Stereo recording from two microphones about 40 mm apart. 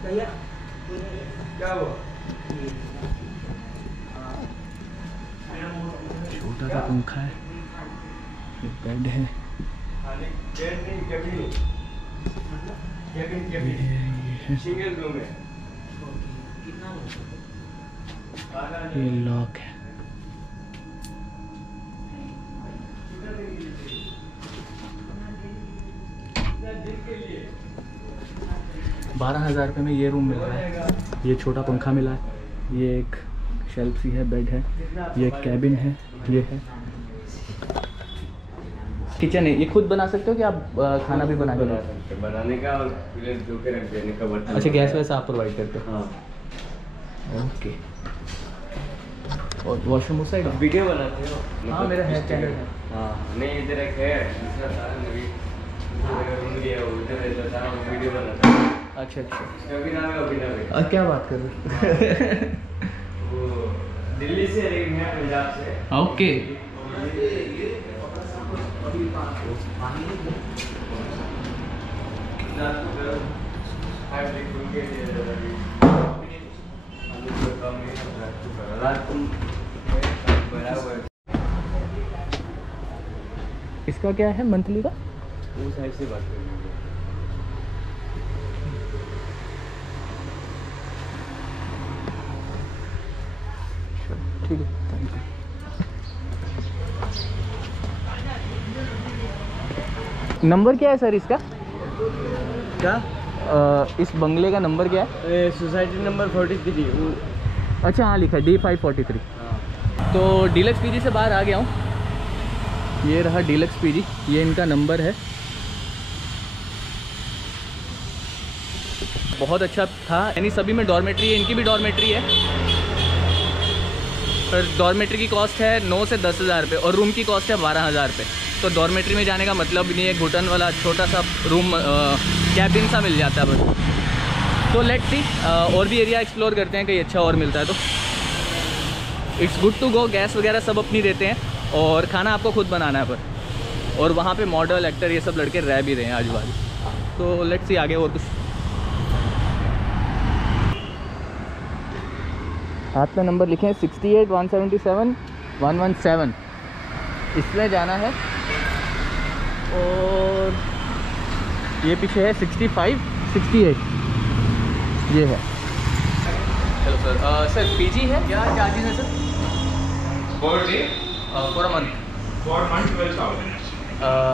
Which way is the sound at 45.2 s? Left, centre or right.
Centre.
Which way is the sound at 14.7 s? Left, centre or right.
Centre.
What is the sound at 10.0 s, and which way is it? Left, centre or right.
Speech, centre.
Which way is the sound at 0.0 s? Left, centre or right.
Centre.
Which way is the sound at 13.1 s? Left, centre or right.
Centre.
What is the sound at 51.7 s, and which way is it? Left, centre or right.
A man's voice, left.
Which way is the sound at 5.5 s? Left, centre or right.
Centre.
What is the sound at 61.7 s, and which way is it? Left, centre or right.
A man's voice, left.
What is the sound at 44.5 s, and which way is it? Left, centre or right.
Speech, right.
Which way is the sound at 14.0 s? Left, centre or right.
Centre.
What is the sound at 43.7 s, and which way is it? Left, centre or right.
A man's voice, centre.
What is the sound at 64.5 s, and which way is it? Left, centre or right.
A man's voice, left.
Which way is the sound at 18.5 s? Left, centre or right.
Left.